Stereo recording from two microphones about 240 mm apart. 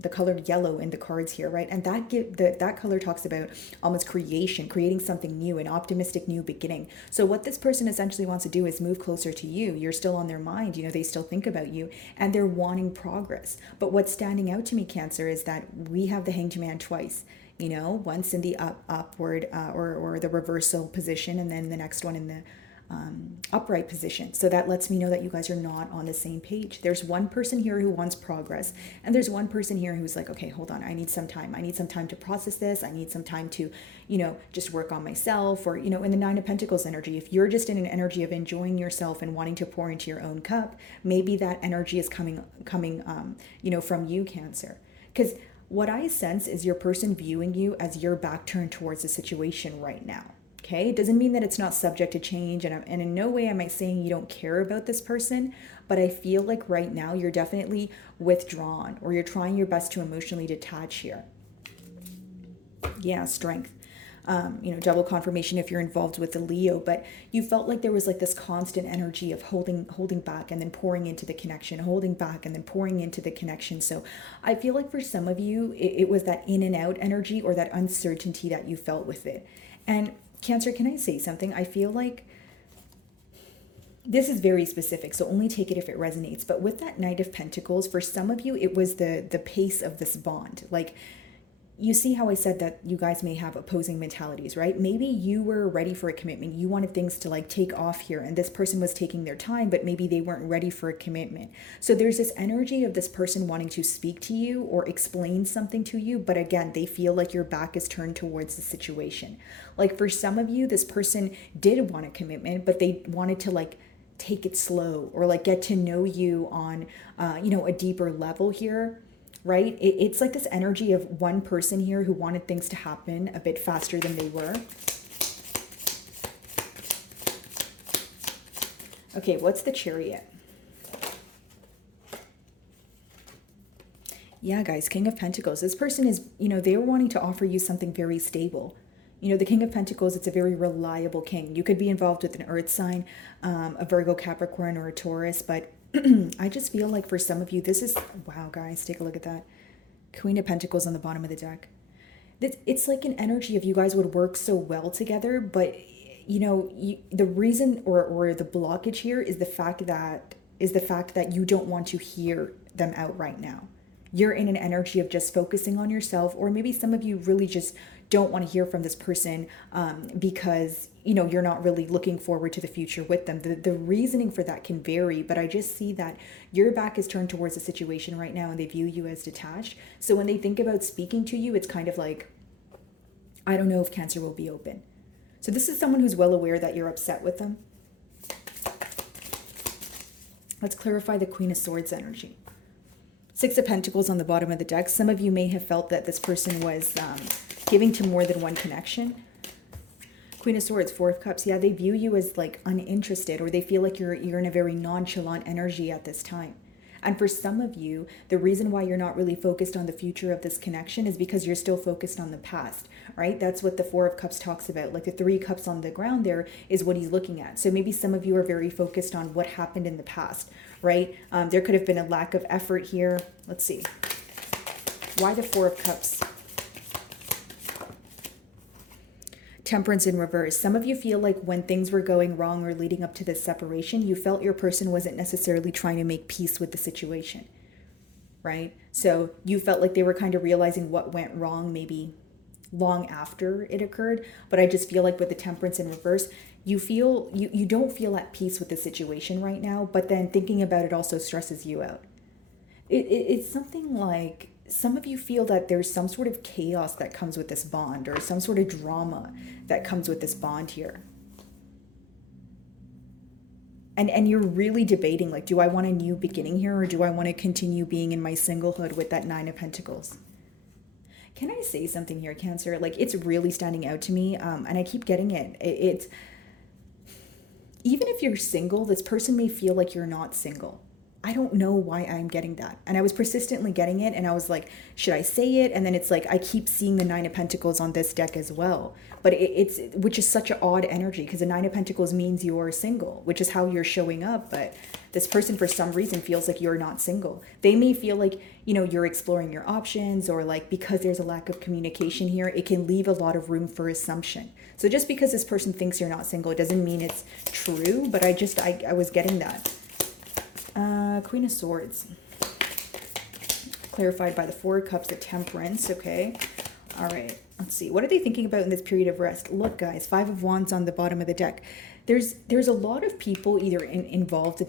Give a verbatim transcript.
the color yellow in the cards here, right? And that give the, that color talks about almost creation, creating something new, an optimistic new beginning. So what this person essentially wants to do is move closer to you. You're still on their mind, you know, they still think about you, and they're wanting progress. But what's standing out to me, Cancer, is that we have the Hanged Man twice. You know, once in the up upward uh, or or the reversal position, and then the next one in the Um, upright position. So that lets me know that you guys are not on the same page. There's one person here who wants progress, and there's one person here who's like, okay, hold on, I need some time. I need some time to process this. I need some time to, you know, just work on myself. Or, you know, in the Nine of Pentacles energy, if you're just in an energy of enjoying yourself and wanting to pour into your own cup, maybe that energy is coming, coming, um, you know, from you, Cancer. Because what I sense is your person viewing you as your back turned towards the situation right now. Okay, it doesn't mean that it's not subject to change, and, and in no way am I saying you don't care about this person, but I feel like right now you're definitely withdrawn, or you're trying your best to emotionally detach here. Yeah, Strength. Um, you know, double confirmation if you're involved with the Leo, but you felt like there was like this constant energy of holding holding back and then pouring into the connection, holding back and then pouring into the connection. So I feel like for some of you, it, it was that in and out energy, or that uncertainty that you felt with it. And Cancer, can I say something? I feel like this is very specific, so only take it if it resonates. But with that Knight of Pentacles, for some of you, it was the the pace of this bond. Like, you see how I said that you guys may have opposing mentalities, right? Maybe you were ready for a commitment. You wanted things to like take off here, and this person was taking their time, but maybe they weren't ready for a commitment. So there's this energy of this person wanting to speak to you or explain something to you, but again, they feel like your back is turned towards the situation. Like for some of you, this person did want a commitment, but they wanted to like take it slow, or like get to know you on, uh, you know, a deeper level here. Right? It, it's like this energy of one person here who wanted things to happen a bit faster than they were. Okay, what's the Chariot? Yeah, guys, King of Pentacles. This person is, you know, they're wanting to offer you something very stable. You know, the King of Pentacles, it's a very reliable king. You could be involved with an earth sign, um, a Virgo, Capricorn, or a Taurus, but I just feel like for some of you, this is, wow, guys, take a look at that. Queen of Pentacles on the bottom of the deck. This, it's like an energy of you guys would work so well together, but, you know, you, the reason or, or the blockage here is the fact that, is the fact that you don't want to hear them out right now. you're in an energy of just focusing on yourself, or maybe some of you really just don't want to hear from this person um, because, you know, you're not really looking forward to the future with them. The, the reasoning for that can vary, but I just see that your back is turned towards the situation right now and they view you as detached. So when they think about speaking to you, it's kind of like, I don't know if Cancer will be open. So this is someone who's well aware that you're upset with them. Let's clarify the Queen of Swords energy. Six of Pentacles on the bottom of the deck. Some of you may have felt that this person was um, giving to more than one connection. Queen of Swords, Four of Cups. Yeah, they view you as like uninterested, or they feel like you're you're in a very nonchalant energy at this time. And for some of you, the reason why you're not really focused on the future of this connection is because you're still focused on the past, right? That's what the Four of Cups talks about. Like the Three Cups on the ground there is what he's looking at. So maybe some of you are very focused on what happened in the past, right? Um, there could have been a lack of effort here. Let's see. Why the Four of Cups? Temperance in reverse. Some of you feel like when things were going wrong or leading up to this separation, you felt your person wasn't necessarily trying to make peace with the situation, right? So you felt like they were kind of realizing what went wrong maybe long after it occurred. But I just feel like with the Temperance in reverse, you feel you, you don't feel at peace with the situation right now, but then thinking about it also stresses you out. It, it, it's something like, some of you feel that there's some sort of chaos that comes with this bond, or some sort of drama that comes with this bond here. And and you're really debating, like, do I want a new beginning here, or do I want to continue being in my singlehood with that Nine of Pentacles? Can I say something here, Cancer? Like, it's really standing out to me, um, and I keep getting it. it. It's, even if you're single, this person may feel like you're not single. I don't know why I'm getting that. And I was persistently getting it, and I was like, should I say it? And then it's like, I keep seeing the Nine of Pentacles on this deck as well. But it, it's, which is such an odd energy, because the Nine of Pentacles means you're single, which is how you're showing up. But this person, for some reason, feels like you're not single. They may feel like, you know, you're exploring your options, or like, because there's a lack of communication here, it can leave a lot of room for assumption. So just because this person thinks you're not single, it doesn't mean it's true. But I just, I, I was getting that. Uh, Queen of Swords, clarified by the Four of Cups, the Temperance. Okay. All right. Let's see. What are they thinking about in this period of rest? Look, guys, Five of Wands on the bottom of the deck. There's, there's a lot of people either in, involved in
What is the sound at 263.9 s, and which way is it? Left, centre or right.
A woman's voice, left.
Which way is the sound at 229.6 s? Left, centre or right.
Left.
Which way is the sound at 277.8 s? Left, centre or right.
Left.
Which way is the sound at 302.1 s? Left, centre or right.
Left.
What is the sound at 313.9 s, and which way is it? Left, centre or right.
Speech, left.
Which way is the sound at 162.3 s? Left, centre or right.
Left.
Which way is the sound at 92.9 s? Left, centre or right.
Left.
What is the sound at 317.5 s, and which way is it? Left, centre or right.
Speech, left.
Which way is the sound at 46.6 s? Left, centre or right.
Left.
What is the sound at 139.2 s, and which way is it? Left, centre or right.
Speech, left.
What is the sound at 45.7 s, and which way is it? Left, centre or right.
A woman's voice, left.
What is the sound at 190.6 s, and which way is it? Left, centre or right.
Speech, left.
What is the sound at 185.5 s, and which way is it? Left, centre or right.
Speech, left.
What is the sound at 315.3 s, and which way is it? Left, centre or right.
Speech, left.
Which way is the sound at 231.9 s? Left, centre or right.
Left.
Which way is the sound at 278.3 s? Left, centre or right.
Left.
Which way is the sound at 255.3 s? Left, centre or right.
Left.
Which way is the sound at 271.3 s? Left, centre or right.
Left.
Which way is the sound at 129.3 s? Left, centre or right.
Left.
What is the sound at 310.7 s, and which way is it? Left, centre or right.
Speech, left.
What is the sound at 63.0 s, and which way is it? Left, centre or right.
A woman's voice, left.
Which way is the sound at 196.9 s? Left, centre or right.
Left.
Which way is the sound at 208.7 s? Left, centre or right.
Left.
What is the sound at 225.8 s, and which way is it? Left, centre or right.
Shuffling cards, left.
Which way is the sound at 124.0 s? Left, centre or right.
Left.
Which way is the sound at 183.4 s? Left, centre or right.
Left.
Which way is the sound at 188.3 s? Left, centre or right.
Left.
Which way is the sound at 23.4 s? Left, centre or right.
Left.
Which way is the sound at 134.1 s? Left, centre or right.
Left.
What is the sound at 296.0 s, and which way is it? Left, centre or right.
A woman's voice, left.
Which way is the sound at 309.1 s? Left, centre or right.
Left.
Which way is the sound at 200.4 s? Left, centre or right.
Left.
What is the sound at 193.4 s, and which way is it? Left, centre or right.
A woman's voice, left.